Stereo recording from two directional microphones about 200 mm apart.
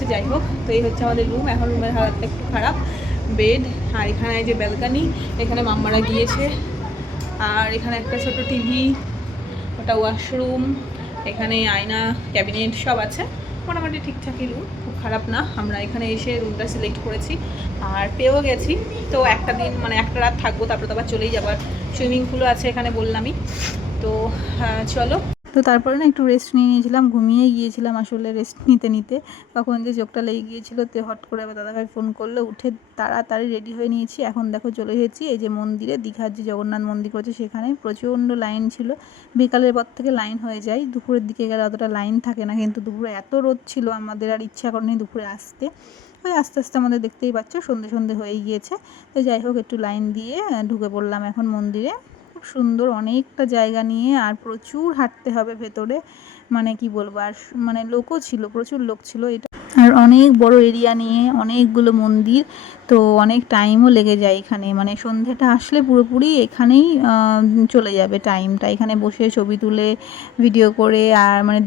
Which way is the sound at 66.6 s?
30° left (ahead or behind).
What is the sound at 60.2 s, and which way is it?
Speech, 35° left (ahead or behind).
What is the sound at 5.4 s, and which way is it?
A woman's voice, 25° right (ahead or behind).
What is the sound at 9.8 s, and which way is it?
A woman's voice, 25° right (ahead or behind).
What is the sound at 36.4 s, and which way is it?
Speech, 30° left (ahead or behind).